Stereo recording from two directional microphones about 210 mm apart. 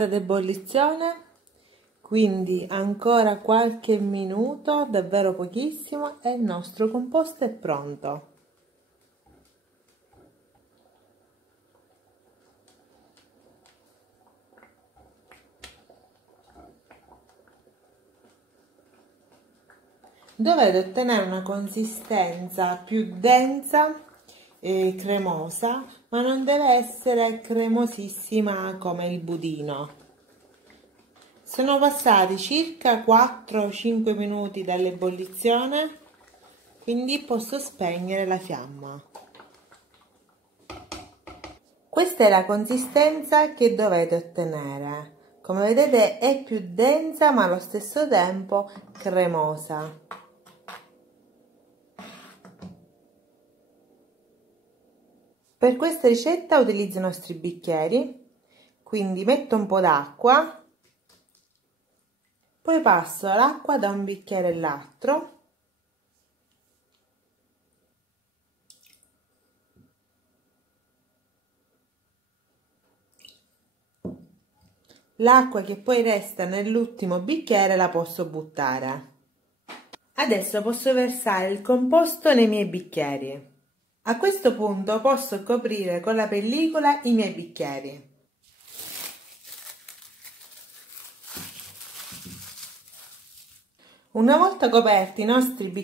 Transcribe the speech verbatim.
ad ebollizione, quindi ancora qualche minuto, davvero pochissimo, e il nostro composto è pronto. Dovete ottenere una consistenza più densa e cremosa, ma non deve essere cremosissima come il budino. Sono passati circa quattro cinque minuti dall'ebollizione, quindi posso spegnere la fiamma. Questa è la consistenza che dovete ottenere. Come vedete è più densa ma allo stesso tempo cremosa. Per questa ricetta utilizzo i nostri bicchieri, quindi metto un po' d'acqua, poi passo l'acqua da un bicchiere all'altro, l'acqua che poi resta nell'ultimo bicchiere la posso buttare. Adesso posso versare il composto nei miei bicchieri. A questo punto posso coprire con la pellicola i miei bicchieri. Una volta coperti i nostri bicchieri,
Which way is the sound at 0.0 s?
25° right (ahead or behind).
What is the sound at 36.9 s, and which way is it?
A woman's voice, 30° right (ahead or behind).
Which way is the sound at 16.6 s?
5° left (ahead or behind).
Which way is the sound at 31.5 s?
35° right (ahead or behind).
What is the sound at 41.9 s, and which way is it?
Speech, 20° right (ahead or behind).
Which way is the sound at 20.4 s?
25° right (ahead or behind).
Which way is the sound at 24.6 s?
30° right (ahead or behind).